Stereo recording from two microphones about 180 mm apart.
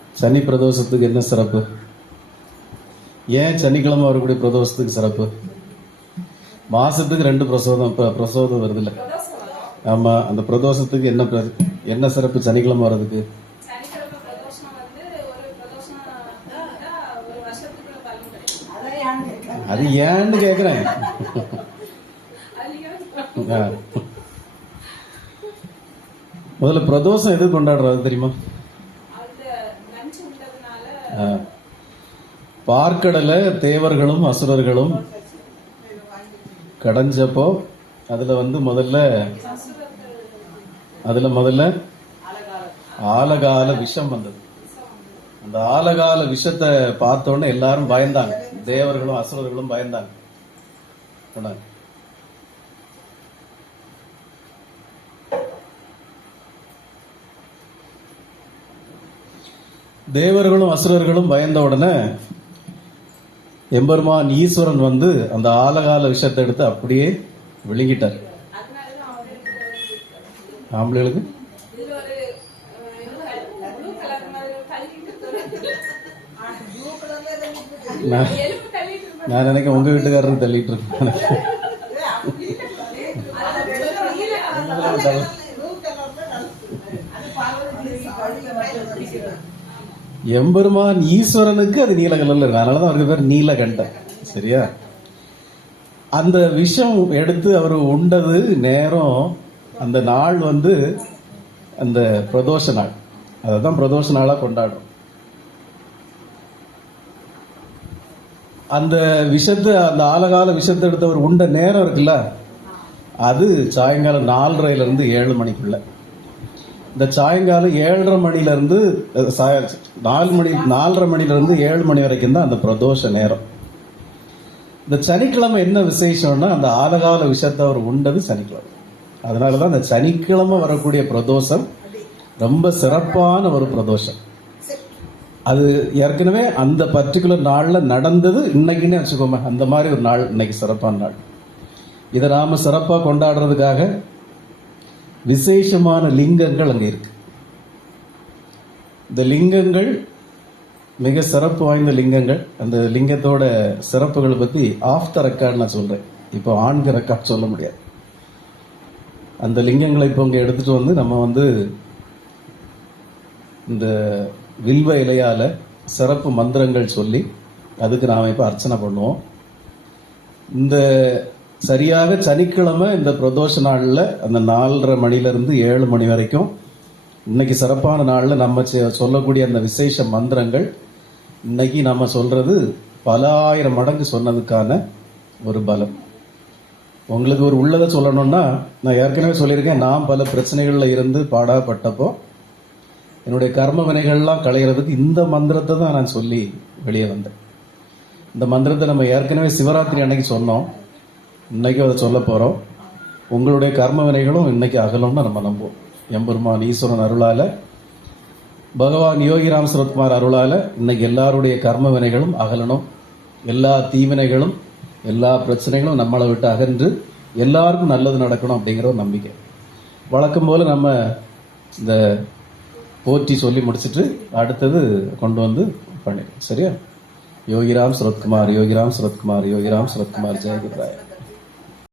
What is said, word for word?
சனி பிரதோஷத்துக்கு என்ன சிறப்பு? ஏன் சனிக்கிழமை வரக்கூடிய பிரதோஷத்துக்கு சிறப்பு? மாசத்துக்கு ரெண்டு பிரசோதம் பிரசோதம் வருது இல்ல? ஆமா, அந்த பிரதோஷத்துக்கு என்ன என்ன சிறப்பு சனிக்கிழமை வர்றதுக்கு? அது ஏன்னு கேக்குறேன். முதல்ல பிரதோஷம் எது கொண்டாடுறது தெரியுமா? பார்க்கடல தேவர்களும் அசுரர்களும் கடைஞ்சப்போ அதுல வந்து முதல்ல அதுல முதல்ல ஆலகால விஷம் வந்தது. அந்த ஆலகால விஷத்தை பார்த்தோன்னே எல்லாரும் பயந்தாங்க, தேவர்களும் அசுரர்களும் பயந்தாங்க. தேவர்களும் அசுரர்களும் பயந்த உடனே எம்பெருமான் ஈஸ்வரன் வந்து அந்த ஆலகால விஷத்தை எடுத்து அப்படியே விழுங்கிட்டார். ஆம்பளைகளுக்கு நான் நினைக்க உங்க வீட்டுக்காரரும் தள்ளிட்டு இருக்கேன். எம்பெருமான் ஈஸ்வரனுக்கு அது நீல கலர்ல இருக்கு, அதனாலதான் அவருக்கு பேர் நீலகண்டன். சரியா? அந்த விஷம் எடுத்து அவர் உண்டது நேரம் அந்த நாள் வந்து அந்த பிரதோஷ நாள். அதான் பிரதோஷ நாளா கொண்டாடுறோம். அந்த விஷத்தை அந்த ஆலகால விஷத்தை எடுத்து அவர் உண்ட நேரம் இருக்குல்ல, அது சாயங்காலம் நாலரைல இருந்து ஏழு மணிக்குள்ள. இந்த சாயங்காலம் ஏழரை மணில இருந்து நாலு மணி நாலரை மணில இருந்து ஏழு மணி வரைக்கும் தான் அந்த பிரதோஷ நேரம். இந்த சனிக்கிழமை என்ன விசேஷம்னா, அந்த ஆலகால விஷத்தை அவர் உண்டது சனிக்கிழமை. அதனாலதான் இந்த சனிக்கிழமை வரக்கூடிய பிரதோஷம் ரொம்ப சிறப்பான ஒரு பிரதோஷம். அது ஏற்கனவே அந்த பர்டிகுலர் நாள்ல நடந்தது. இன்னைக்குன்னு வச்சுக்கோங்க, அந்த மாதிரி ஒரு நாள் இன்னைக்கு சிறப்பான நாள். இதை நாம சிறப்பா கொண்டாடுறதுக்காக விசேஷமான லிங்கங்கள் அங்க இருக்கு. இந்த லிங்கங்கள் மிக சிறப்பு வாய்ந்த லிங்கங்கள். அந்த லிங்கத்தோட சிறப்புகளை பத்தி ஆஃப் த ரெக்கார்ட் நான் சொல்றேன், இப்போ ஆன் த ரெக்கார்ட் சொல்ல முடியாது. அந்த லிங்கங்களை இப்போ இங்க எடுத்துட்டு வந்து நம்ம வந்து இந்த வில்வ இலையால சிறப்பு மந்திரங்கள் சொல்லி அதுக்கு நாம இப்ப அர்ச்சனை பண்ணுவோம். இந்த சரியாக சனிக்கிழமை இந்த பிரதோஷ நாள்ல அந்த நாலரை மணில இருந்து ஏழு மணி வரைக்கும் இன்னைக்கு சிறப்பான நாள்ல நம்ம சொல்லக்கூடிய அந்த விசேஷ மந்திரங்கள் இன்னைக்கு நம்ம சொல்றது பல ஆயிரம் மடங்கு சொன்னதுக்கான ஒரு பலம். உங்களுக்கு ஒரு உள்ளதை சொல்லணும்னா, நான் ஏற்கனவே சொல்லியிருக்கேன், நான் பல பிரச்சனைகள்ல இருந்து பாடாப்பட்டப்போ என்னுடைய கர்ம வினைகள்லாம் களையிறதுக்கு இந்த மந்திரத்தை தான் நான் சொல்லி வெளியே வந்தேன். இந்த மந்திரத்தை நம்ம ஏற்கனவே சிவராத்திரி அன்னைக்கு சொன்னோம், இன்னைக்கு அதை சொல்ல போறோம். உங்களுடைய கர்ம வினைகளும் இன்னைக்கு அகலும்னு நம்ம நம்புவோம். எம்பெருமான் ஈஸ்வரன் அருளால, பகவான் யோகிராம் சரத்குமார் அருளால இன்னைக்கு எல்லாருடைய கர்ம வினைகளும் அகலணும். எல்லா தீவினைகளும் எல்லா பிரச்சனைகளும் நம்மளை விட்டு அகன்று எல்லாருக்கும் நல்லது நடக்கணும் அப்படிங்கிற ஒரு நம்பிக்கை. வழக்கம் போல நம்ம இந்த போற்றி சொல்லி முடிச்சுட்டு அடுத்தது கொண்டு வந்து பண்ணிடுவோம். சரியா? யோகிராம் சரத்குமார், யோகிராம் சரத்குமார், யோகிராம் சரத்குமார், ஜெயகுருராய்.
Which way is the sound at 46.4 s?
30° right (ahead or behind).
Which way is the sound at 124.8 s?
30° right (ahead or behind).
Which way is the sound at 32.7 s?
30° right (ahead or behind).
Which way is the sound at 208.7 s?
30° right (ahead or behind).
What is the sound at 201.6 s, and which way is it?
A man's voice, 30° right (ahead or behind).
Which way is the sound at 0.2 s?
30° right (ahead or behind).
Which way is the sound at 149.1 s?
30° right (ahead or behind).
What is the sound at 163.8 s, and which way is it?
Speech, 30° right (ahead or behind).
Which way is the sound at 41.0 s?
30° right (ahead or behind).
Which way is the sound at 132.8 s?
30° right (ahead or behind).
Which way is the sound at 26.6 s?
30° right (ahead or behind).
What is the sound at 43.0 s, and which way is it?
A man's voice, 30° right (ahead or behind).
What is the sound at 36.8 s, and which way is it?
A man's voice, 30° right (ahead or behind).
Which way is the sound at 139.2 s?
30° right (ahead or behind).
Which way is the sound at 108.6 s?
30° right (ahead or behind).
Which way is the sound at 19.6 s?
30° right (ahead or behind).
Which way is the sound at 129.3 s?
30° right (ahead or behind).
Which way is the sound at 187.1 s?
30° right (ahead or behind).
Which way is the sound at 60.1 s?
30° right (ahead or behind).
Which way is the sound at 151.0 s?
30° right (ahead or behind).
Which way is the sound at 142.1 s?
30° right (ahead or behind).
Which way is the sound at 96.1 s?
30° right (ahead or behind).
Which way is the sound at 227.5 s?
30° right (ahead or behind).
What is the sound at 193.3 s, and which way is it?
A man's voice, 30° right (ahead or behind).